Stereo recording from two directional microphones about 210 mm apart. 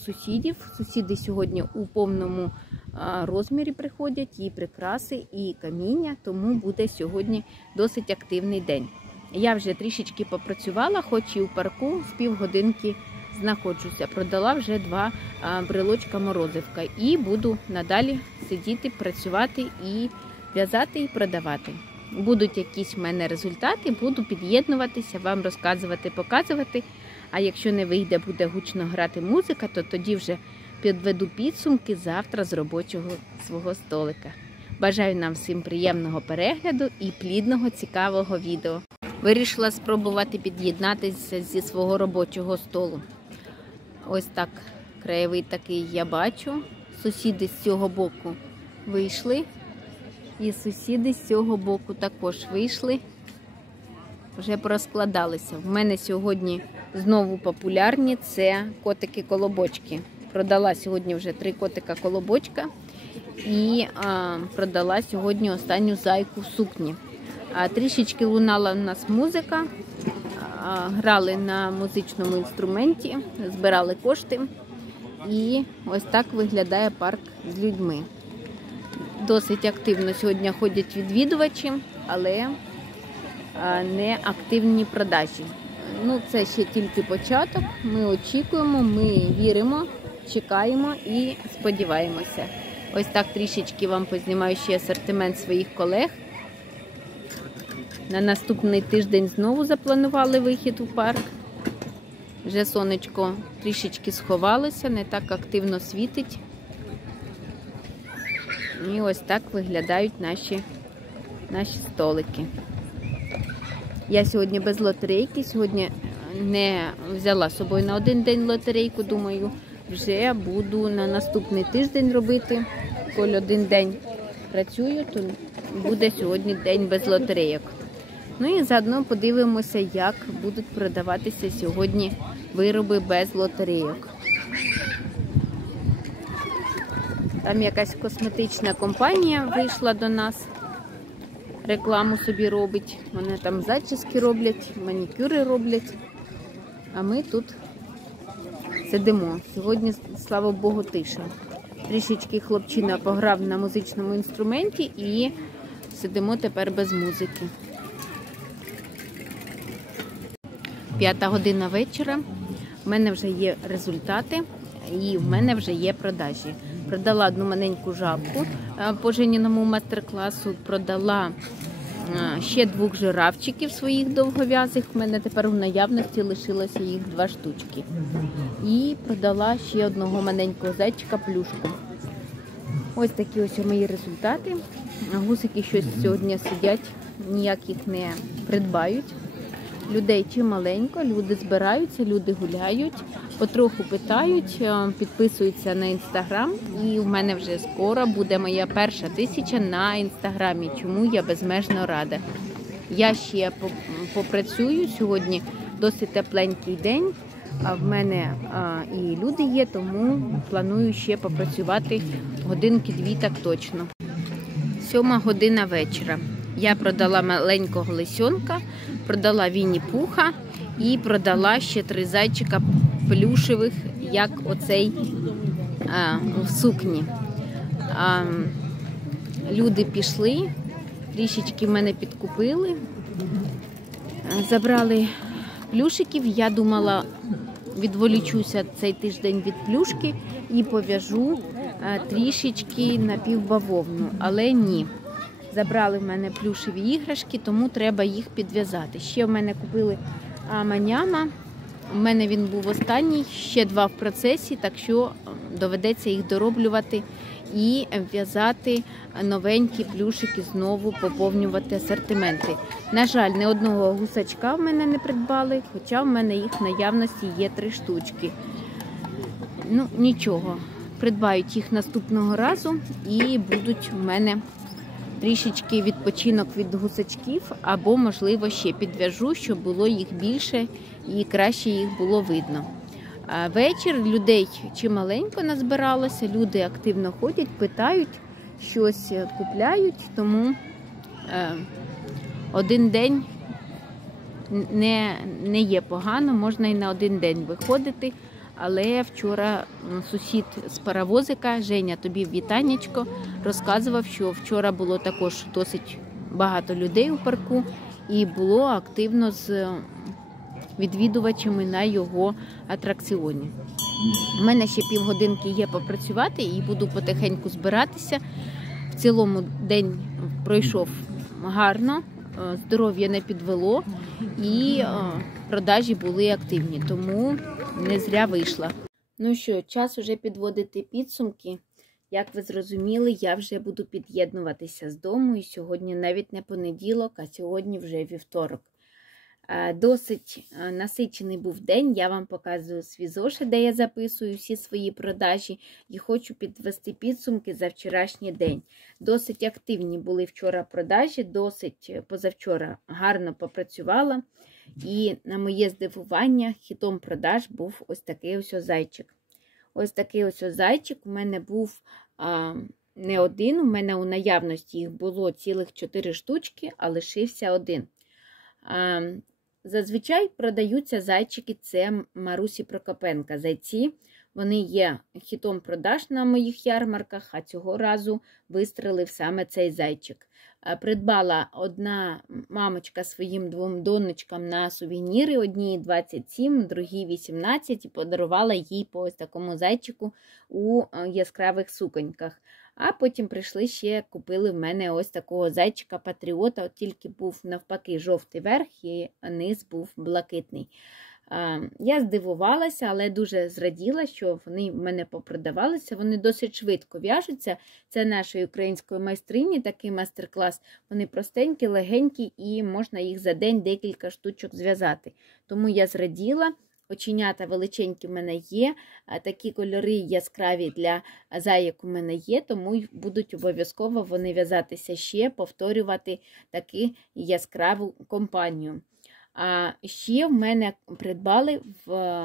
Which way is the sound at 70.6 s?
10° right (ahead or behind).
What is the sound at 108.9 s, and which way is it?
Speech, centre (ahead or behind).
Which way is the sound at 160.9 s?
Centre (ahead or behind).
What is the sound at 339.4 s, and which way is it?
Speech, 50° right (ahead or behind).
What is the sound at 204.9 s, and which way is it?
A woman's voice, centre (ahead or behind).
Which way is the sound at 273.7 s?
10° left (ahead or behind).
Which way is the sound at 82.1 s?
15° right (ahead or behind).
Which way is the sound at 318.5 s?
Centre (ahead or behind).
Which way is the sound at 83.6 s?
10° right (ahead or behind).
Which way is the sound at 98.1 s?
Centre (ahead or behind).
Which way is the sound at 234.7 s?
5° right (ahead or behind).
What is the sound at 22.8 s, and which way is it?
Speech, centre (ahead or behind).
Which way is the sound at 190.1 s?
10° left (ahead or behind).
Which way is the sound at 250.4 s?
10° right (ahead or behind).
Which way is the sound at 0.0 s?
10° right (ahead or behind).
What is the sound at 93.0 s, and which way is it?
Speech, 5° right (ahead or behind).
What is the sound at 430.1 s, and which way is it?
A woman's voice, 40° right (ahead or behind).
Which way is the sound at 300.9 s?
Centre (ahead or behind).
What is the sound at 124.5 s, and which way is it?
Speech, 25° right (ahead or behind).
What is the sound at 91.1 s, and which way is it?
Speech, 5° right (ahead or behind).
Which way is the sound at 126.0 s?
5° right (ahead or behind).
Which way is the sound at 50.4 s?
10° right (ahead or behind).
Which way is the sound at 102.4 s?
Centre (ahead or behind).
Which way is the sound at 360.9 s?
35° right (ahead or behind).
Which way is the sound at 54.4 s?
Centre (ahead or behind).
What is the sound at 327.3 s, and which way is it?
Speech, 50° left (ahead or behind).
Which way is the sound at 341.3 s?
40° right (ahead or behind).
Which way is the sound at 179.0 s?
20° left (ahead or behind).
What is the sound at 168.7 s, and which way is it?
Speech, 5° right (ahead or behind).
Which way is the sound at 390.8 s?
50° right (ahead or behind).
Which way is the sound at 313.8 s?
20° left (ahead or behind).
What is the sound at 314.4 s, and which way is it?
Speech, 10° right (ahead or behind).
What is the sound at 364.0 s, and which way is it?
Speech, 30° right (ahead or behind).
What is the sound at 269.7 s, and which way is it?
A woman's voice, 5° right (ahead or behind).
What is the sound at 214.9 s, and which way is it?
Speech, centre (ahead or behind).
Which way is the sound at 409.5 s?
45° right (ahead or behind).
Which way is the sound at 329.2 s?
25° right (ahead or behind).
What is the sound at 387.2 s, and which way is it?
A woman's voice, 35° right (ahead or behind).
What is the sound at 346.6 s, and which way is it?
Speech, 45° right (ahead or behind).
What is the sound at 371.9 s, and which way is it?
Speech, 40° right (ahead or behind).